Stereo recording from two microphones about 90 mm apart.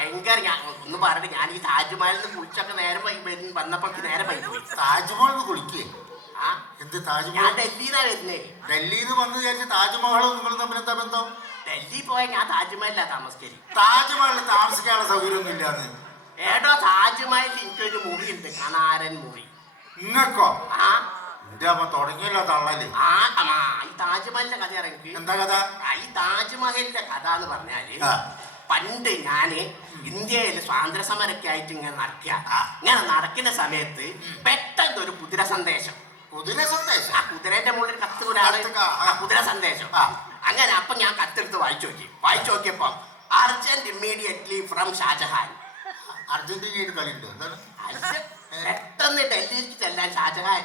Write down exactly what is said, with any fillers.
ഭയങ്കര ഒന്ന് പറഞ്ഞിട്ട് ഞാൻ ഈ താജ്മഹലിൽ കുളിച്ചൊക്കെ നേരെ വന്നപ്പോ നേരെ പോയി താജ്മഹലിൽ കുളിക്കേ ആ എന്ത് താജ്മഹൽ ഞാൻ ഡൽഹിന്നാ വരുന്നേ ഡൽഹിയിൽ നിന്ന് വന്ന് വിചാരിച്ച താജ്മഹലും നിങ്ങൾ തമ്മിൽ എന്താ ബന്ധം ഡൽഹി പോയാൽ ഞാൻ താജ്മഹലിലാ താമസിക്കല് താജ്മഹലിൽ താമസിക്കാനുള്ള സൗകര്യമൊന്നും ഇല്ലാന്ന് ഏടോ താജ്മഹലിൽ എനിക്കൊരു മുറി ഉണ്ട് കണാരൻ മുറി ഇങ്ങക്കോ ആ എന്റെ അമ്മ തുടങ്ങിയല്ലോ തള്ളല് ആ അമ്മാ ഈ താജ്മഹലിന്റെ കഥ ഇറങ്ങി എന്താ കഥ ഈ താജ്മഹലിന്റെ കഥ എന്ന് പറഞ്ഞാല് പണ്ട് ഞാന് ഇന്ത്യയിൽ സ്വാതന്ത്ര്യ സമരമൊക്കെ ആയിട്ട് ഇങ്ങനെ നടക്കുക ഇങ്ങനെ നടക്കുന്ന സമയത്ത് പെട്ടെന്ന് ഒരു കുതിര സന്ദേശം കുതിര സന്ദേശം ആ കുതിരന്റെ മുകളിൽ കത്ത് ഒരാള് കുതിര സന്ദേശം അങ്ങനെ അപ്പൊ ഞാൻ കത്തെടുത്ത് വായിച്ചു നോക്കി വായിച്ചു നോക്കിയപ്പോ അർജന്റ് ഇമ്മീഡിയറ്റ്ലി ഫ്രം ഷാജഹാൻ അർജന്റീനയിൽ കളിയുണ്ട് പെട്ടെന്ന് ഡൽഹിയിലേക്ക് ചെല്ലാൻ ഷാജഹാൻ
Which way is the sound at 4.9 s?
20° left (ahead or behind).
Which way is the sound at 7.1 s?
20° left (ahead or behind).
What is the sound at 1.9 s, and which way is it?
Speech, 30° right (ahead or behind).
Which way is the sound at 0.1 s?
20° left (ahead or behind).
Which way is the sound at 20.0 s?
20° left (ahead or behind).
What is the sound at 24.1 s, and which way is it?
A woman's voice, 20° left (ahead or behind).